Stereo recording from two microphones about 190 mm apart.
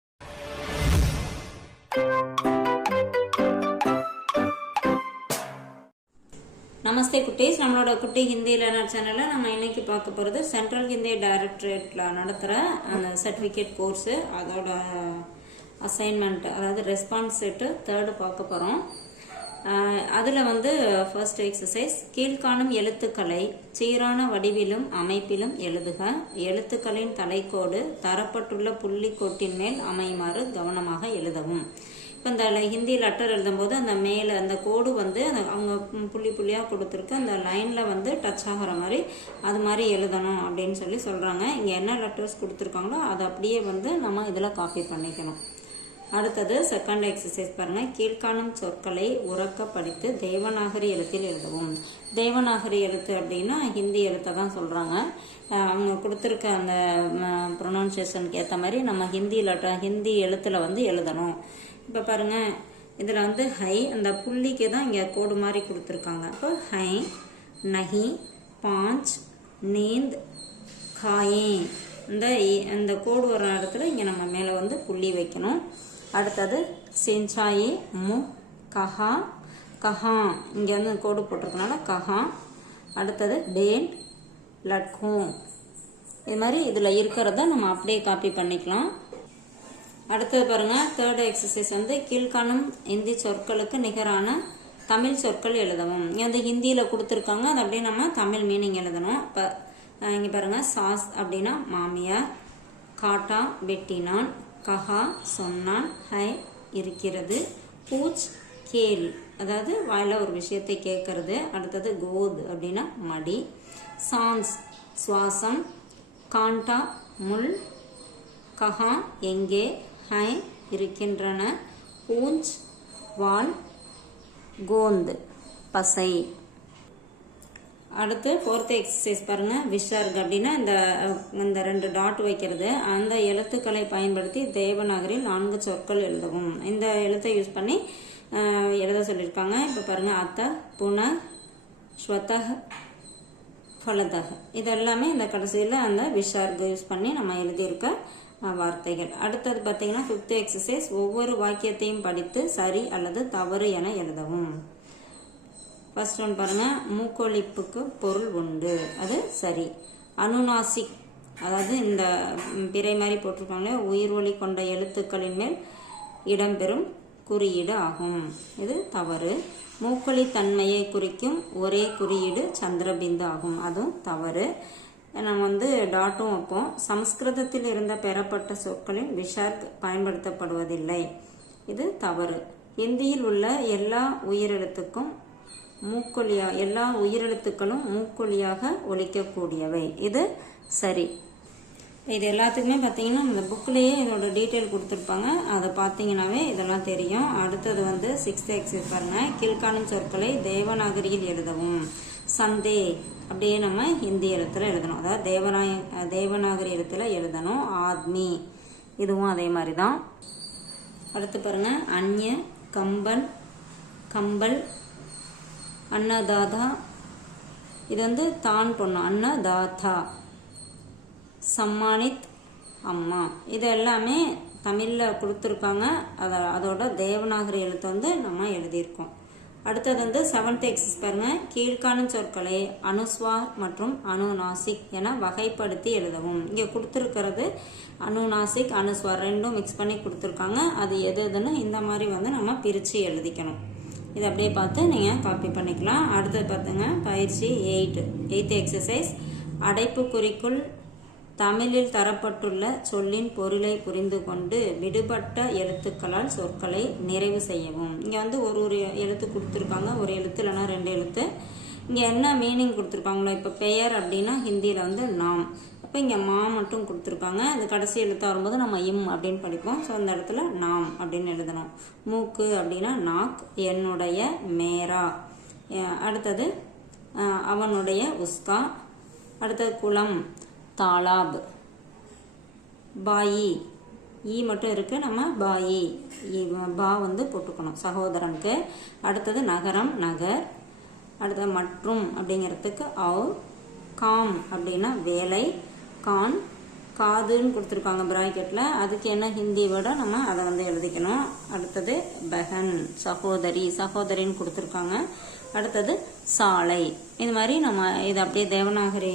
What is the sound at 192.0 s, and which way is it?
A woman's voice, 40° left (ahead or behind).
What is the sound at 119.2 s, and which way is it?
A woman's voice, 30° left (ahead or behind).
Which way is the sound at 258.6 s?
30° left (ahead or behind).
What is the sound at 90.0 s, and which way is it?
A woman's voice, 30° left (ahead or behind).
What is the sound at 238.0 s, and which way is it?
A woman's voice, 25° left (ahead or behind).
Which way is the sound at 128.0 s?
30° left (ahead or behind).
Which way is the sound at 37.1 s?
35° left (ahead or behind).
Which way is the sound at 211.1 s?
30° left (ahead or behind).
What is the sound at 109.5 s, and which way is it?
A woman's voice, 30° left (ahead or behind).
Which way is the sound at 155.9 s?
30° left (ahead or behind).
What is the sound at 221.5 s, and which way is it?
A woman's voice, 25° left (ahead or behind).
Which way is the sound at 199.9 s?
25° left (ahead or behind).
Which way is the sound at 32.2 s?
35° left (ahead or behind).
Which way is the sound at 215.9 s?
30° left (ahead or behind).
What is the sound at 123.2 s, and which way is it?
Speech, 25° left (ahead or behind).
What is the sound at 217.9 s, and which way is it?
A woman's voice, 25° left (ahead or behind).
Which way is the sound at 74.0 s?
40° left (ahead or behind).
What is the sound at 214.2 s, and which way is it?
Speech, 35° left (ahead or behind).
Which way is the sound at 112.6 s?
30° left (ahead or behind).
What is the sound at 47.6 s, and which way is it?
A woman's voice, 35° left (ahead or behind).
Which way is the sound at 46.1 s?
30° left (ahead or behind).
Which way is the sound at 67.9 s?
45° left (ahead or behind).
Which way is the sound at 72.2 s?
40° left (ahead or behind).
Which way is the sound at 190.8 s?
10° left (ahead or behind).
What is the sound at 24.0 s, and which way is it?
A woman's voice, 40° left (ahead or behind).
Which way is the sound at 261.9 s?
25° left (ahead or behind).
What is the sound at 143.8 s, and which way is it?
A woman's voice, 25° left (ahead or behind).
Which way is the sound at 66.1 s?
50° left (ahead or behind).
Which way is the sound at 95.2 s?
30° left (ahead or behind).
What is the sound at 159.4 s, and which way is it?
A woman's voice, 25° left (ahead or behind).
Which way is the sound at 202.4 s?
25° left (ahead or behind).